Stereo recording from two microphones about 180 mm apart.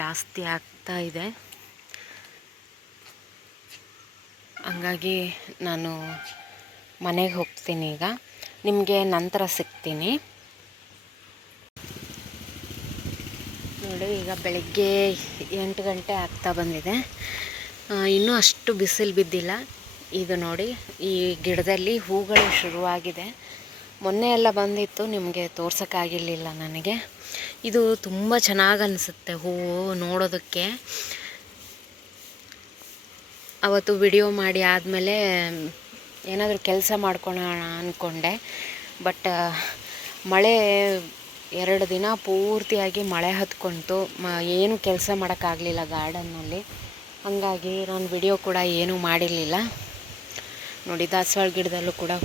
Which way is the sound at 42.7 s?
15° right (ahead or behind).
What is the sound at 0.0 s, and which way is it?
A woman's voice, 15° right (ahead or behind).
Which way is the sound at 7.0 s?
15° right (ahead or behind).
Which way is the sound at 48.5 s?
15° right (ahead or behind).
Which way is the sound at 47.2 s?
30° right (ahead or behind).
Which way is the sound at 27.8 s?
20° left (ahead or behind).